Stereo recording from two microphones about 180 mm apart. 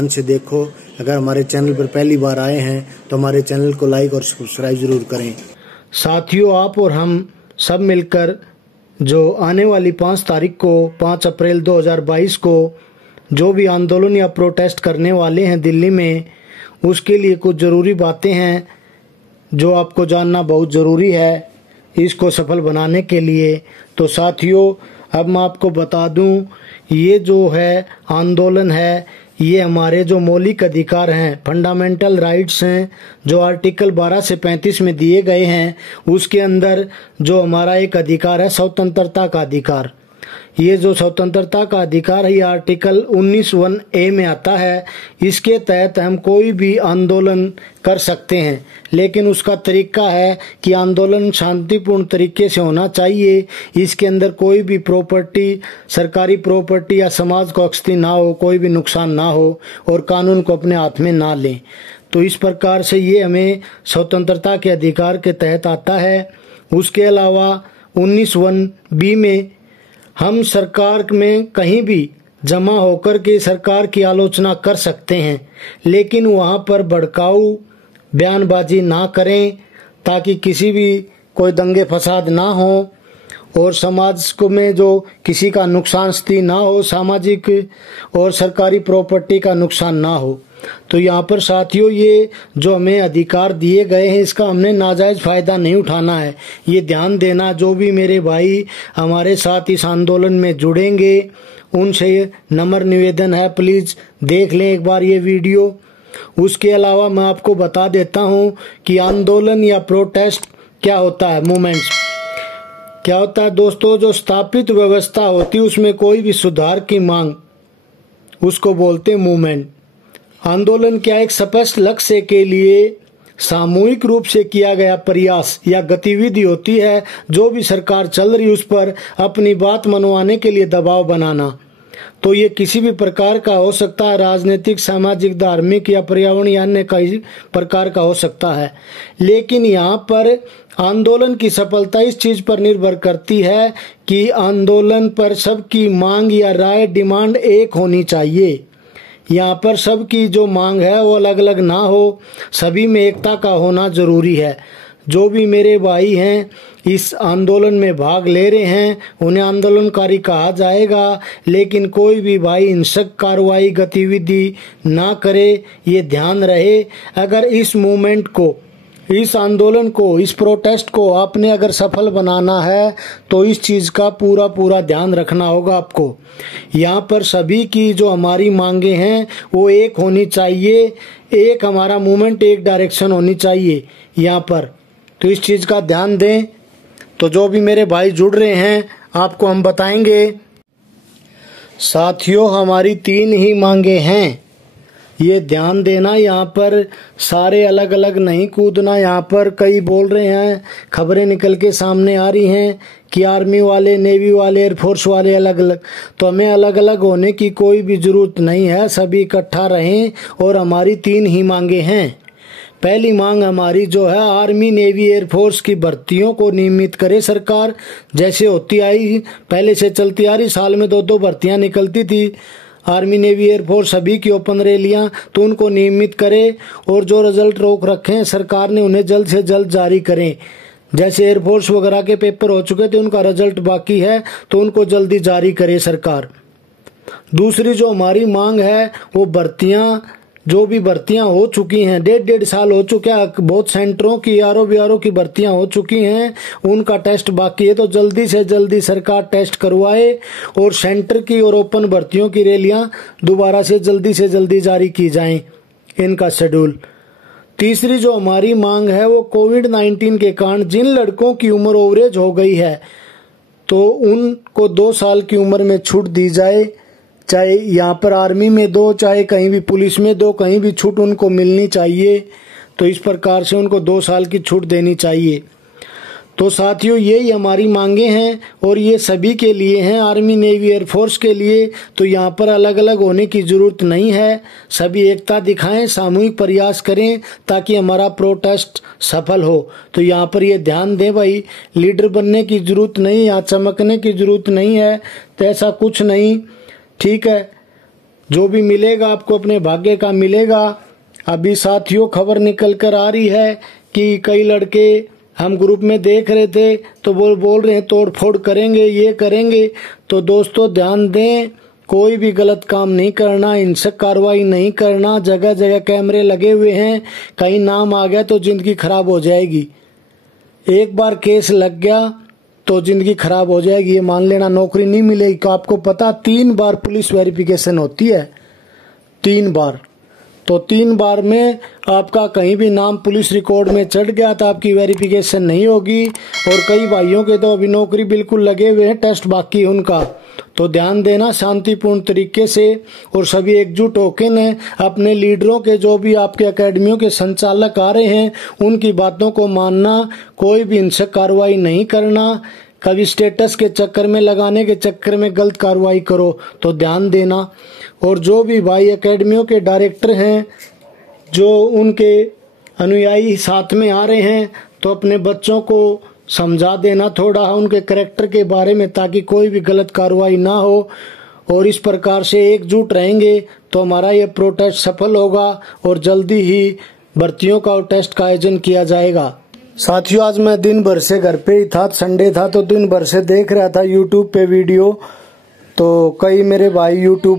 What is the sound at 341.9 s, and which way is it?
Speech, 35° left (ahead or behind).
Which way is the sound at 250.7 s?
45° left (ahead or behind).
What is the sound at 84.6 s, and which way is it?
Speech, 25° left (ahead or behind).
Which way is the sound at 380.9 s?
15° left (ahead or behind).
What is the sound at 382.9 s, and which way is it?
Speech, 15° left (ahead or behind).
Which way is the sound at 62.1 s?
45° left (ahead or behind).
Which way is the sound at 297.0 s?
30° left (ahead or behind).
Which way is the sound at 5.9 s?
45° left (ahead or behind).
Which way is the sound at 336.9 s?
40° left (ahead or behind).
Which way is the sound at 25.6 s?
45° left (ahead or behind).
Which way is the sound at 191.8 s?
Centre (ahead or behind).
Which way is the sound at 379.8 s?
15° left (ahead or behind).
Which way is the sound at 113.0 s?
40° left (ahead or behind).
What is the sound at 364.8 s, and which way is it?
Speech, 40° left (ahead or behind).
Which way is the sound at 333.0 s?
40° left (ahead or behind).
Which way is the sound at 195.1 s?
30° left (ahead or behind).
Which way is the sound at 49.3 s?
45° left (ahead or behind).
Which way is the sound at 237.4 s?
50° left (ahead or behind).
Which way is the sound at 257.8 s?
55° left (ahead or behind).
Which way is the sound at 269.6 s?
35° left (ahead or behind).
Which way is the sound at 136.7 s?
40° left (ahead or behind).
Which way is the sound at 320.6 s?
35° left (ahead or behind).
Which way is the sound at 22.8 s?
40° left (ahead or behind).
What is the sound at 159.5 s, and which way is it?
Speech, 40° left (ahead or behind).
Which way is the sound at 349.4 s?
30° left (ahead or behind).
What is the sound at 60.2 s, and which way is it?
Speech, 30° left (ahead or behind).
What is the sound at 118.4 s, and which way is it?
Speech, 45° left (ahead or behind).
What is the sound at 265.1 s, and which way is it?
Speech, 35° left (ahead or behind).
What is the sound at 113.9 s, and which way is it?
Speech, 40° left (ahead or behind).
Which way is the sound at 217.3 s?
30° left (ahead or behind).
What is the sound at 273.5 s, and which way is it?
Speech, 45° left (ahead or behind).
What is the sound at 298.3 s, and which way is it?
A man's voice, 50° left (ahead or behind).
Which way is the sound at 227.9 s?
40° left (ahead or behind).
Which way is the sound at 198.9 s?
15° left (ahead or behind).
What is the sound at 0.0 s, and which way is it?
A man's voice, 10° right (ahead or behind).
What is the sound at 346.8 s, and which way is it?
Speech, 35° left (ahead or behind).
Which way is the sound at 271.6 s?
35° left (ahead or behind).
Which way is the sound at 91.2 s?
35° left (ahead or behind).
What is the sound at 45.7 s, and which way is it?
Speech, 45° left (ahead or behind).